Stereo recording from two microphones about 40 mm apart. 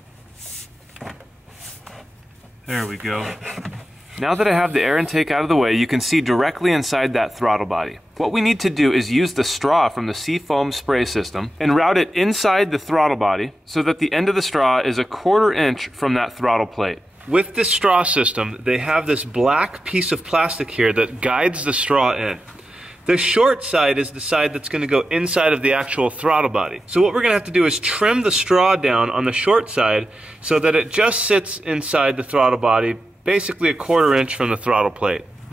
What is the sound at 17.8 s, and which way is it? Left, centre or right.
Speech, right.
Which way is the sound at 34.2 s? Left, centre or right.
Right.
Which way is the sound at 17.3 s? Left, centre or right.
Right.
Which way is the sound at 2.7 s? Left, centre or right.
Centre.